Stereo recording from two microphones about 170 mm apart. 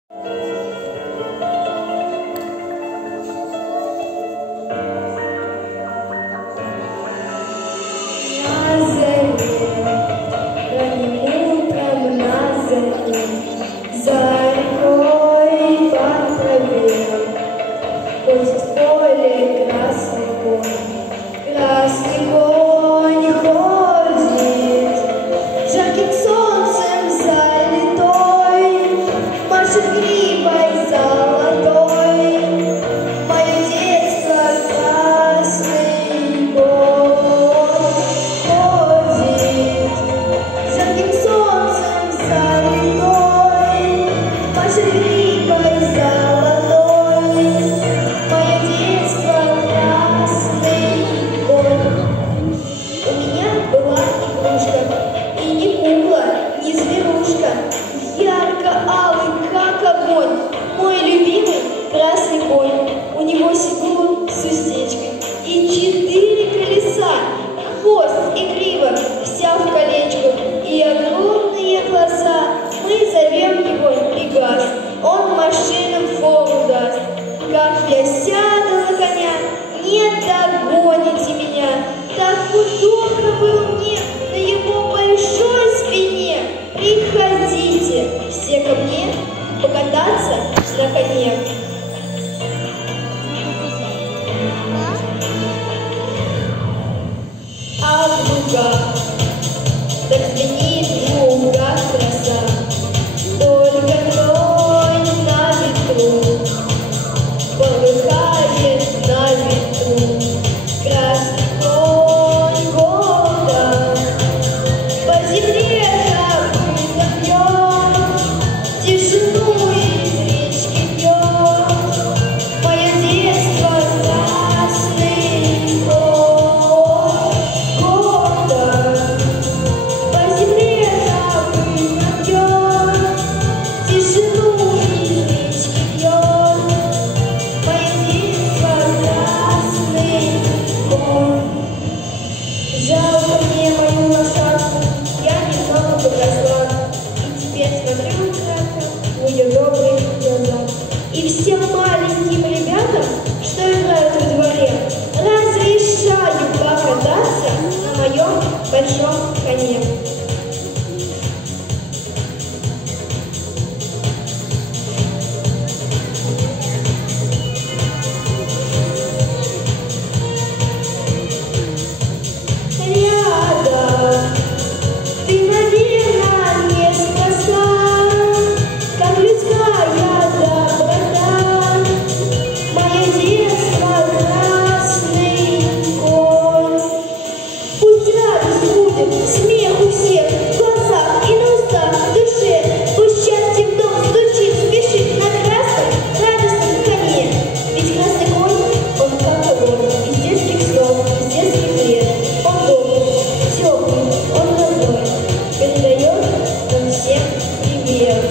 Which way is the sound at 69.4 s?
40° right (ahead or behind).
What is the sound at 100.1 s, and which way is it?
Music, 40° right (ahead or behind).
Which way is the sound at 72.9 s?
40° right (ahead or behind).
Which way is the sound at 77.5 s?
40° right (ahead or behind).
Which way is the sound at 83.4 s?
40° right (ahead or behind).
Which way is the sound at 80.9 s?
40° right (ahead or behind).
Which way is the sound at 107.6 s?
40° right (ahead or behind).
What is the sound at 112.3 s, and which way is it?
Music, 45° right (ahead or behind).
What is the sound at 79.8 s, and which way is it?
Music, 40° right (ahead or behind).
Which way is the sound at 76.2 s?
40° right (ahead or behind).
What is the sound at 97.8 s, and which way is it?
Music, 40° right (ahead or behind).